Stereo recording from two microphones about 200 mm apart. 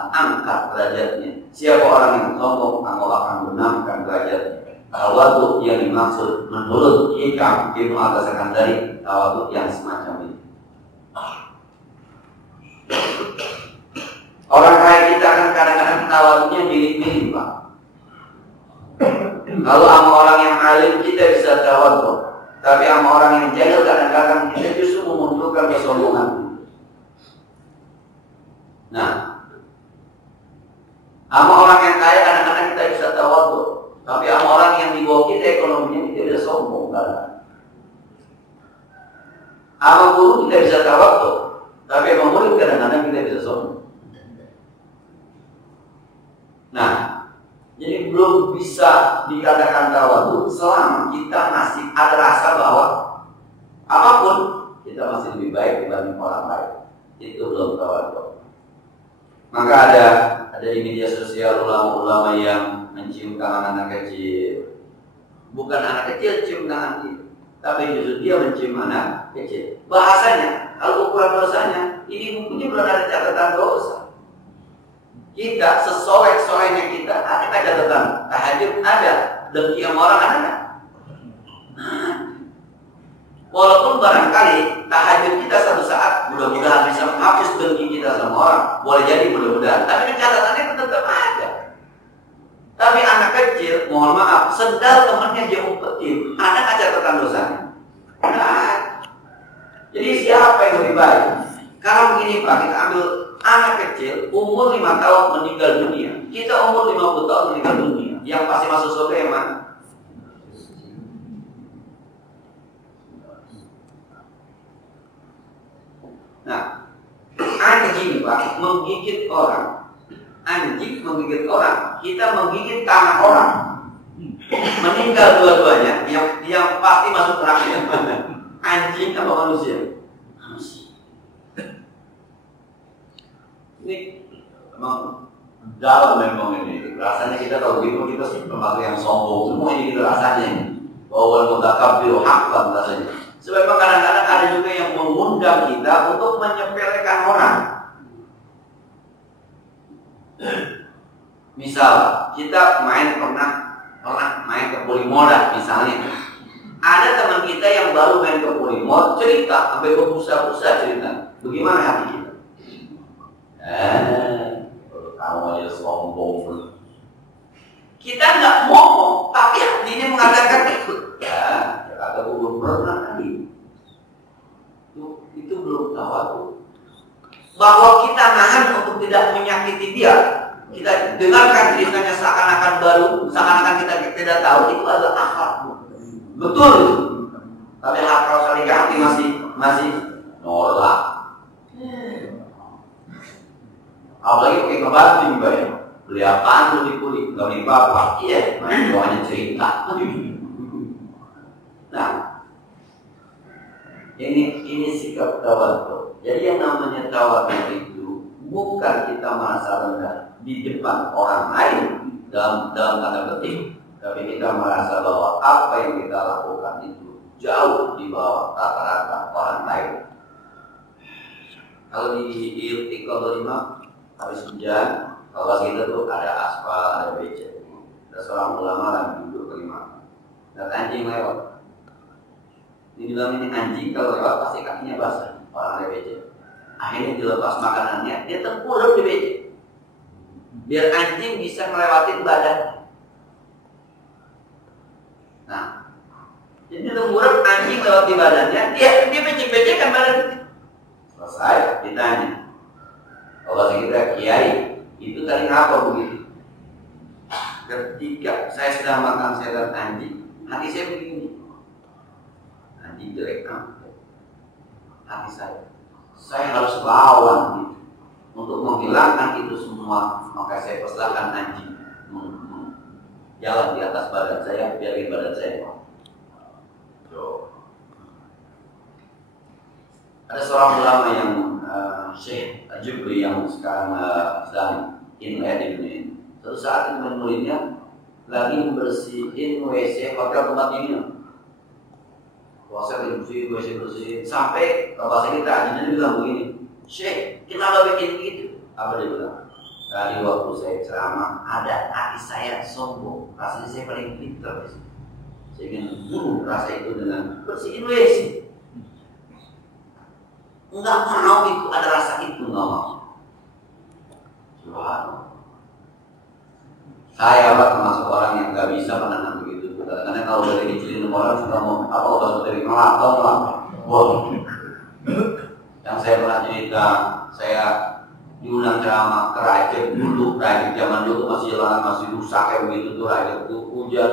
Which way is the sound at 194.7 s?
25° left (ahead or behind).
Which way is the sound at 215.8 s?
20° left (ahead or behind).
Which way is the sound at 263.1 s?
5° left (ahead or behind).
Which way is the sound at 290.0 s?
20° left (ahead or behind).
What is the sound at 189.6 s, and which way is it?
A man's voice, 20° left (ahead or behind).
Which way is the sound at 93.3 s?
5° left (ahead or behind).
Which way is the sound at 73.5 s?
25° left (ahead or behind).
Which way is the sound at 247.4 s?
5° left (ahead or behind).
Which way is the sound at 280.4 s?
20° left (ahead or behind).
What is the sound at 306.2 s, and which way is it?
Speech, 25° left (ahead or behind).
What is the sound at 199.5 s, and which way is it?
Speech, 20° left (ahead or behind).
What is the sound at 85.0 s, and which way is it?
A man's voice, 15° left (ahead or behind).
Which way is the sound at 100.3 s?
20° left (ahead or behind).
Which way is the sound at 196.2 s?
25° left (ahead or behind).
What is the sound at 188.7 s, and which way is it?
Gasp, 20° left (ahead or behind).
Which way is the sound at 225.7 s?
15° left (ahead or behind).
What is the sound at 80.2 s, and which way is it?
Speech, 25° left (ahead or behind).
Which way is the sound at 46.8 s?
20° left (ahead or behind).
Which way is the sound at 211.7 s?
25° left (ahead or behind).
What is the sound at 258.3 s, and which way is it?
A man's voice, 15° left (ahead or behind).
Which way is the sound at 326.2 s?
20° left (ahead or behind).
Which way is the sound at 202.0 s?
20° left (ahead or behind).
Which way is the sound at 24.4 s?
5° left (ahead or behind).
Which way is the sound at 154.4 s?
Centre (ahead or behind).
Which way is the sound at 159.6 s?
25° left (ahead or behind).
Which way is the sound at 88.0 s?
20° left (ahead or behind).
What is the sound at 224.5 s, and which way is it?
Speech, 5° left (ahead or behind).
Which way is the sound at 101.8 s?
Centre (ahead or behind).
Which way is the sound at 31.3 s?
25° left (ahead or behind).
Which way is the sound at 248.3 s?
5° left (ahead or behind).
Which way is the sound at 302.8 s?
25° left (ahead or behind).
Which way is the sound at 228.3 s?
25° left (ahead or behind).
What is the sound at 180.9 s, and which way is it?
Speech, 20° left (ahead or behind).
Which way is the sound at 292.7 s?
20° left (ahead or behind).